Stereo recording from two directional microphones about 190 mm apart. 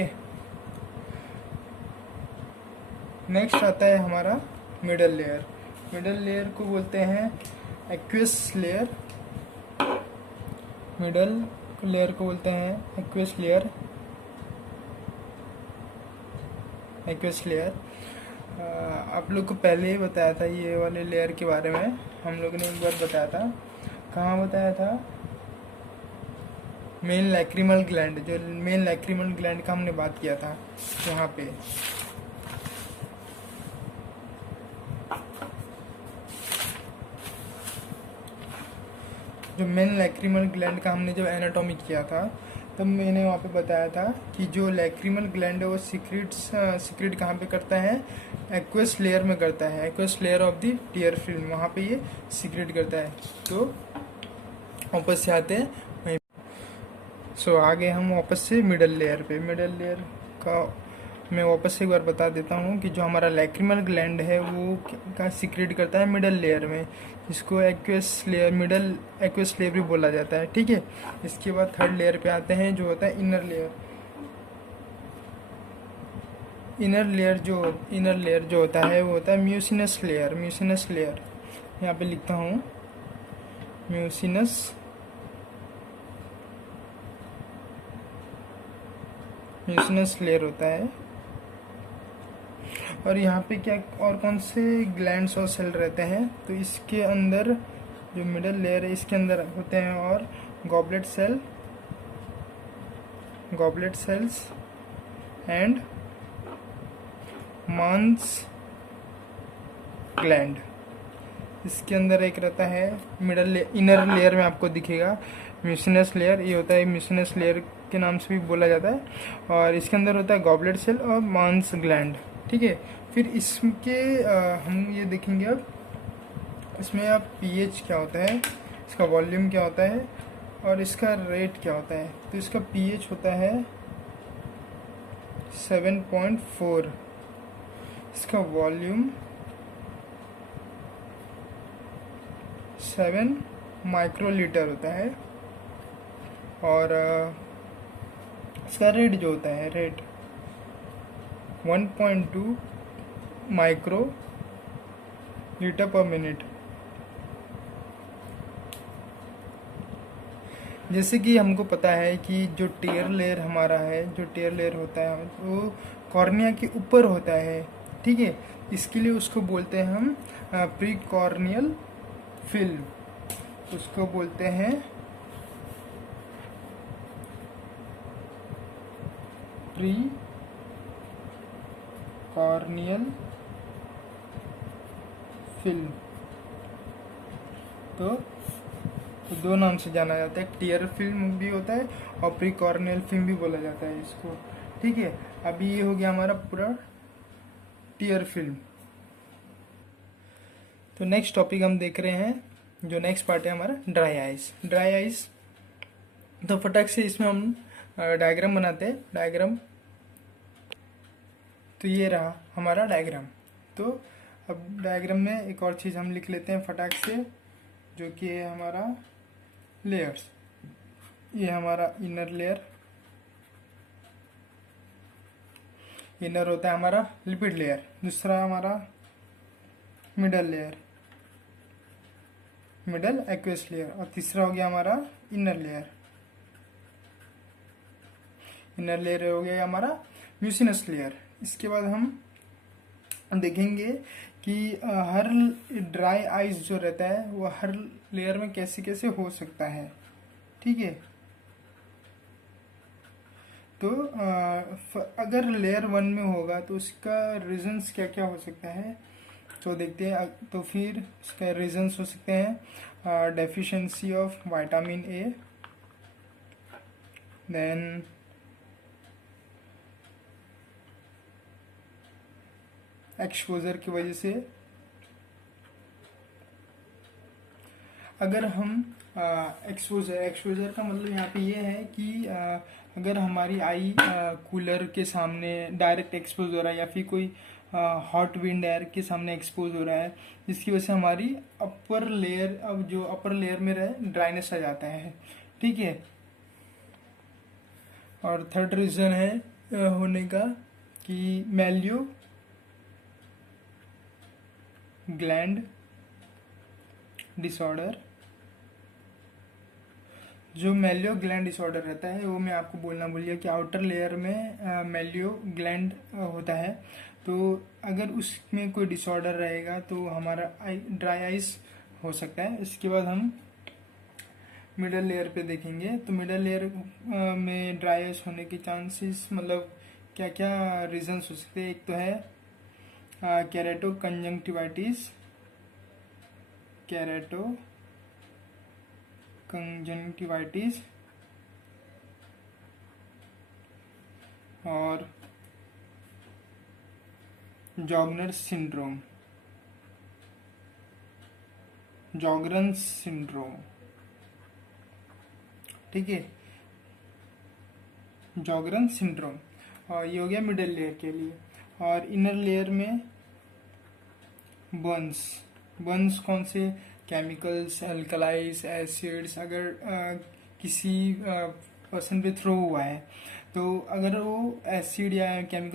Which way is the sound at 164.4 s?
45° right (ahead or behind).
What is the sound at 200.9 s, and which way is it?
Speech, 45° right (ahead or behind).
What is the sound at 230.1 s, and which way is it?
Speech, 45° right (ahead or behind).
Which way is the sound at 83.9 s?
40° right (ahead or behind).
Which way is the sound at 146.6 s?
45° right (ahead or behind).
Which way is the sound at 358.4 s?
35° right (ahead or behind).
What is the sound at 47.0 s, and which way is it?
Speech, 50° right (ahead or behind).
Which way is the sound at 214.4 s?
45° right (ahead or behind).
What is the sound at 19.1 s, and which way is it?
Speech, 50° right (ahead or behind).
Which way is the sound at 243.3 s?
45° right (ahead or behind).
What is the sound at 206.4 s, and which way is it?
Speech, 45° right (ahead or behind).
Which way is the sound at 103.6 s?
45° right (ahead or behind).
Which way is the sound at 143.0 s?
45° right (ahead or behind).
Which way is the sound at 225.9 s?
45° right (ahead or behind).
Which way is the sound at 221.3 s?
40° right (ahead or behind).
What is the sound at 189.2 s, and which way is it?
Speech, 30° right (ahead or behind).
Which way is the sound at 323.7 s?
45° right (ahead or behind).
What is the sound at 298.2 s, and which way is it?
Speech, 40° right (ahead or behind).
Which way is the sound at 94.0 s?
55° right (ahead or behind).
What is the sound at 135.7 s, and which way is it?
Speech, 45° right (ahead or behind).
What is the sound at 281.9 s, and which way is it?
Speech, 45° right (ahead or behind).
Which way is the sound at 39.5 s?
45° right (ahead or behind).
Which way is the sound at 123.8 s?
50° right (ahead or behind).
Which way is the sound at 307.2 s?
40° right (ahead or behind).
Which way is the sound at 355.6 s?
45° right (ahead or behind).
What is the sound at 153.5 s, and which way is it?
Speech, 45° right (ahead or behind).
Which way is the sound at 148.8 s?
40° right (ahead or behind).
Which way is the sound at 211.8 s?
45° right (ahead or behind).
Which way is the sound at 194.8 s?
50° right (ahead or behind).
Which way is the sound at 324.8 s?
50° right (ahead or behind).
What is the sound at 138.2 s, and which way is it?
Speech, 45° right (ahead or behind).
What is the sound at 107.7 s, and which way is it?
Speech, 45° right (ahead or behind).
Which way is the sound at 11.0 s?
35° right (ahead or behind).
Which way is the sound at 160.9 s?
45° right (ahead or behind).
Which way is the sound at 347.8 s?
45° right (ahead or behind).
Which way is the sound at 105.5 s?
45° right (ahead or behind).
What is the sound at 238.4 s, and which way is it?
Speech, 45° right (ahead or behind).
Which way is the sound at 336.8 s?
40° right (ahead or behind).